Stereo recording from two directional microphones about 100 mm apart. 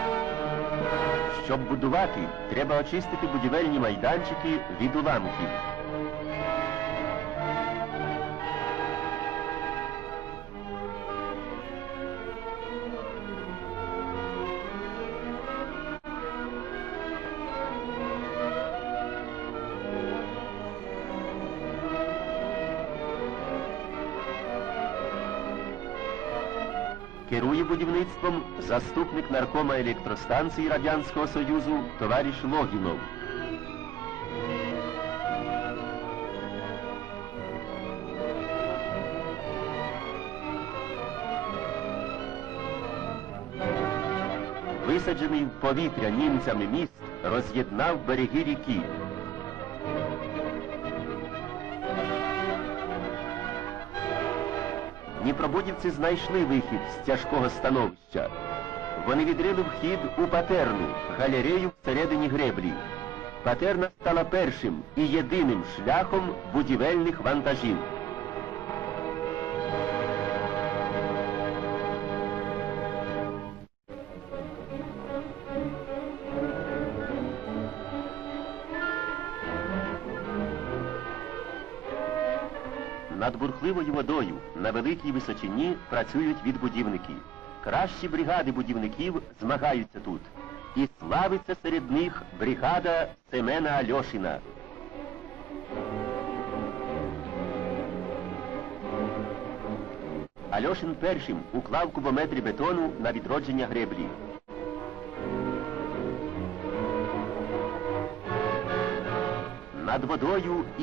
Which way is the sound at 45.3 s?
20° left (ahead or behind).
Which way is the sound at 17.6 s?
35° left (ahead or behind).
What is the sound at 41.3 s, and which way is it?
Music, 35° left (ahead or behind).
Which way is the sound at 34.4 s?
35° left (ahead or behind).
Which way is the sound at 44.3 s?
35° left (ahead or behind).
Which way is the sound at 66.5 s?
30° left (ahead or behind).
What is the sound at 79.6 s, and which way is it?
Music, 25° left (ahead or behind).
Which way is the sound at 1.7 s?
20° left (ahead or behind).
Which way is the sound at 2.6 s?
30° left (ahead or behind).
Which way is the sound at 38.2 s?
35° left (ahead or behind).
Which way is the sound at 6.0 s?
30° left (ahead or behind).